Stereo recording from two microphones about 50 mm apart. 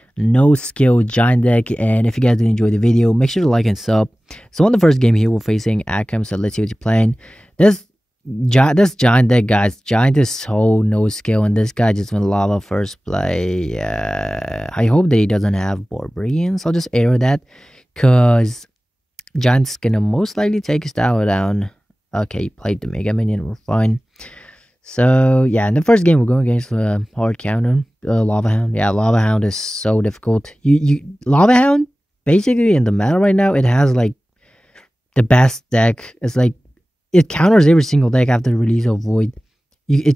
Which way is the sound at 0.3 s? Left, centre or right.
Left.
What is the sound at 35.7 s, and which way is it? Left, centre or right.
Speech, centre.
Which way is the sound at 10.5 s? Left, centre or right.
Left.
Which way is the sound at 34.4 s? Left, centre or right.
Left.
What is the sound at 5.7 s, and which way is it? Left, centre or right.
Speech, centre.